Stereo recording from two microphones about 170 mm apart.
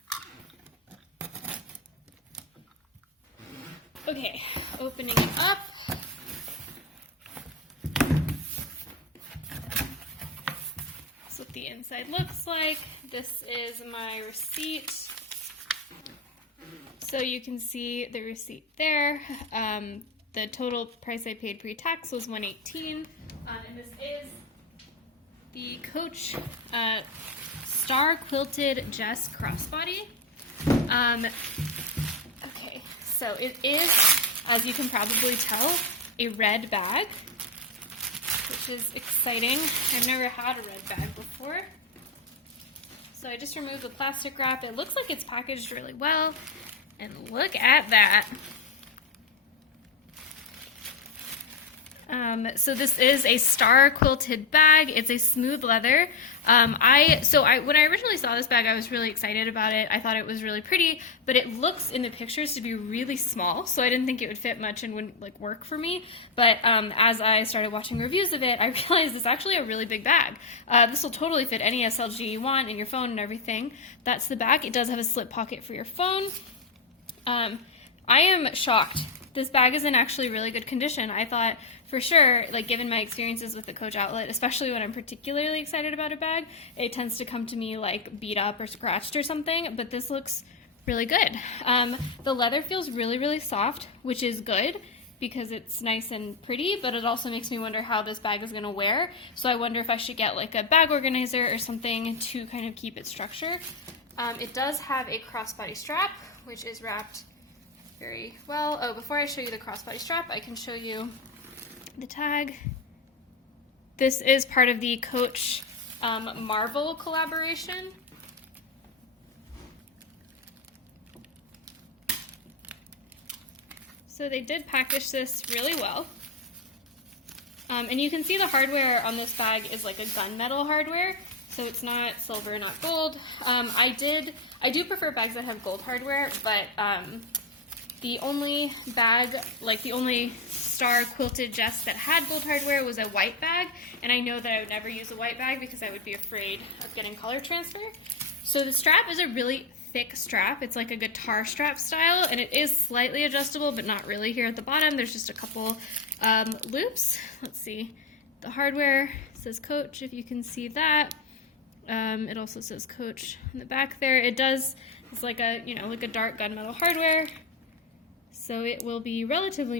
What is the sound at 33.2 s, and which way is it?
A woman's voice, 20° left (ahead or behind).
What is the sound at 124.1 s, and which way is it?
A woman's voice, 45° left (ahead or behind).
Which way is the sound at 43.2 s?
40° left (ahead or behind).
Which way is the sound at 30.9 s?
60° left (ahead or behind).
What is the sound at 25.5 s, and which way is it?
A woman's voice, 65° left (ahead or behind).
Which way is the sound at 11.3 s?
45° left (ahead or behind).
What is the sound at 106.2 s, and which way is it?
A woman's voice, 20° left (ahead or behind).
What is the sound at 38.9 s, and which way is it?
A woman's voice, 30° left (ahead or behind).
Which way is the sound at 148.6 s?
35° left (ahead or behind).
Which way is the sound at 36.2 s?
40° left (ahead or behind).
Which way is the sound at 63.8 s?
45° left (ahead or behind).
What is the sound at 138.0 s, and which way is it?
Speech, 25° left (ahead or behind).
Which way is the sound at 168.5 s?
45° left (ahead or behind).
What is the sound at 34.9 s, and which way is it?
A woman's voice, 45° left (ahead or behind).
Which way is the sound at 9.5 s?
Centre (ahead or behind).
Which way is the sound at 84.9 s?
40° left (ahead or behind).